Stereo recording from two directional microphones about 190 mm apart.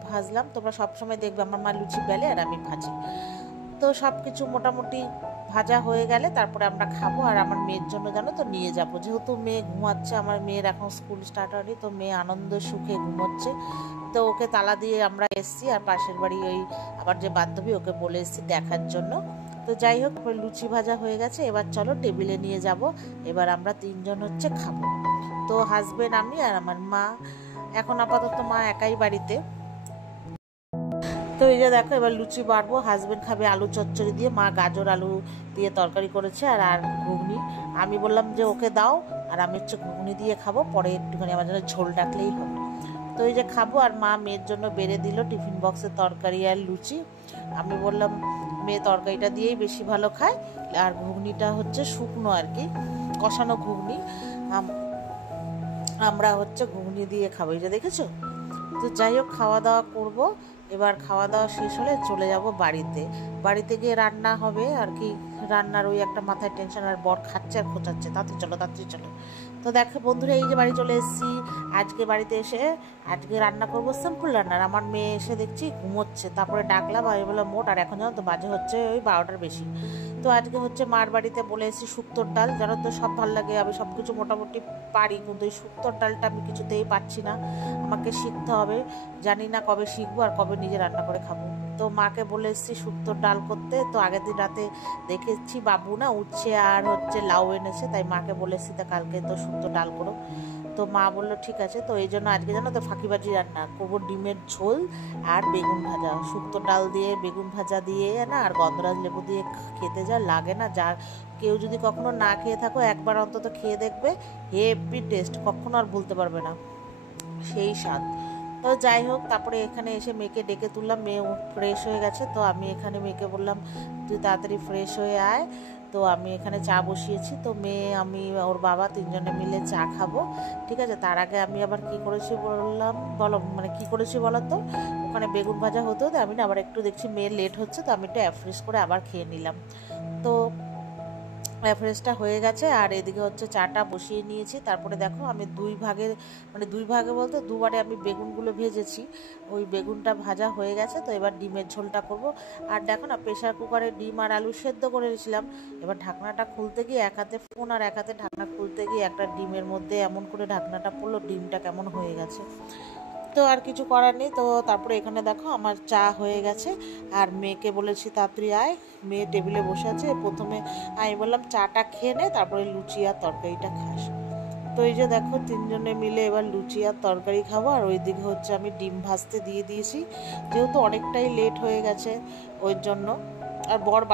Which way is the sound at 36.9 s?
Centre (ahead or behind).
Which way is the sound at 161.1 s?
40° right (ahead or behind).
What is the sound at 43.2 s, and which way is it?
Speech, 40° right (ahead or behind).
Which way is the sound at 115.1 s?
40° right (ahead or behind).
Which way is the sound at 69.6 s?
40° right (ahead or behind).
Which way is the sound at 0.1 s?
50° right (ahead or behind).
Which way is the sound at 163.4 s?
45° right (ahead or behind).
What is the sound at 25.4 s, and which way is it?
Speech, 50° right (ahead or behind).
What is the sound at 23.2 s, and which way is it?
Speech, 45° right (ahead or behind).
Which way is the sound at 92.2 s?
40° right (ahead or behind).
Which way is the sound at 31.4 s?
35° right (ahead or behind).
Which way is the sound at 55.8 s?
40° right (ahead or behind).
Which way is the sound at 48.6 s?
45° right (ahead or behind).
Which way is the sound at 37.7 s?
40° right (ahead or behind).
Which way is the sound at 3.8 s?
45° right (ahead or behind).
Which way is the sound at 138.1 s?
45° right (ahead or behind).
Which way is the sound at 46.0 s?
40° right (ahead or behind).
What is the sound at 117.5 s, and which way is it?
A woman's voice, 40° right (ahead or behind).